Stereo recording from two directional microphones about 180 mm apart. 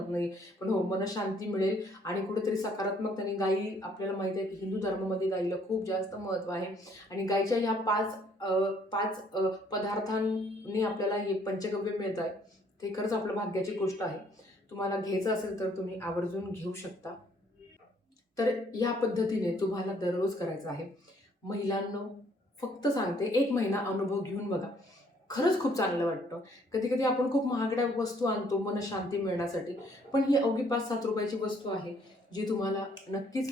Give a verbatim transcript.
नाही, पण हो मनशांती मिळेल आणि कुठेतरी सकारात्मक त्यांनी गायी, आपल्याला माहिती आहे की हिंदू धर्मामध्ये गायीला खूप जास्त महत्त्व आहे आणि गायीच्या ह्या पाच पाच पदार्थांनी आपल्याला हे पंचगव्य मिळत आहे, ते खरंच आपल्या भाग्याची गोष्ट आहे. तुम्हाला घ्यायचं असेल तर तुम्ही आवर्जून घेऊ शकता. तर ह्या पद्धतीने तुम्हाला दररोज करायचं आहे. महिलांनो फक्त सांगते, एक महिना अनुभव घेऊन बघा, खरंच खूप चांगलं वाटतं. कधी कधी आपण खूप महागड्या वस्तू आणतो मनशांती मिळण्यासाठी, पण ही अवघी पाच सात रुपयाची वस्तू आहे जी तुम्हाला नक्कीच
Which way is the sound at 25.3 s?
20° left (ahead or behind).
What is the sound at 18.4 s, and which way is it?
Speech, 20° left (ahead or behind).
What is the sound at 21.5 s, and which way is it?
Speech, 20° left (ahead or behind).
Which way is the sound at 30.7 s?
20° left (ahead or behind).